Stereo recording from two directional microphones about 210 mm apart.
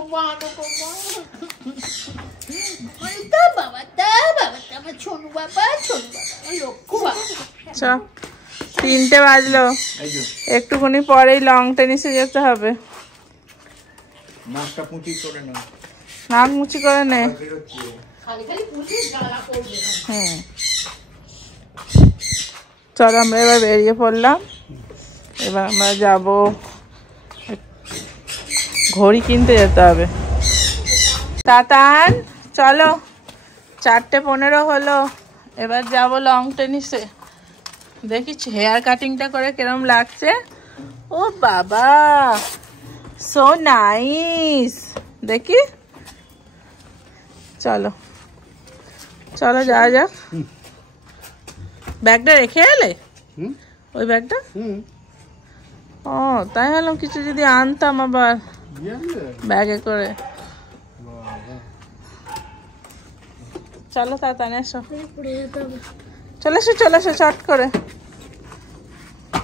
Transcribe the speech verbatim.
Paano ko ba? Bata, bata, bata, छोनू बाबा, छोनू बाबा, लोग कुआ। चल, तीनटे बाज लो। एक टुकड़ी नहीं पड़े लॉन्ग टेनिस से जाता है बे। नाश्ता पूछी करे ना। नाक मुची करे ने। खाली खाली पूछी जाला कोई। हम्म। चल हम एक बार बेरिये पड़ला। एक बार हम जाबो। घोड़ी किनते जाता है बे। तातान, चलो। चारटे पंद्रह हलो। एक बार जाबो लॉन्ग टेनिस से। देखी हेयर काटिंग टा करे केरम लागছে ओ बाबा सो नाइस देखी चलो चलो जा जा ব্যাগটা রেখে এলে ওই ব্যাগটা ও তাই হলো কিছু যদি আনতাম আবার ব্যাগে করে চলো তাড়াতাড়ি এসো চলে এসো চলে এসো চট করে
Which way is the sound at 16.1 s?
5° left (ahead or behind).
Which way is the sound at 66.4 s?
15° left (ahead or behind).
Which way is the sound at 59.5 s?
20° left (ahead or behind).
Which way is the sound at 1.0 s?
Centre (ahead or behind).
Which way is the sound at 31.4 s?
10° left (ahead or behind).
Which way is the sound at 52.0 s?
25° left (ahead or behind).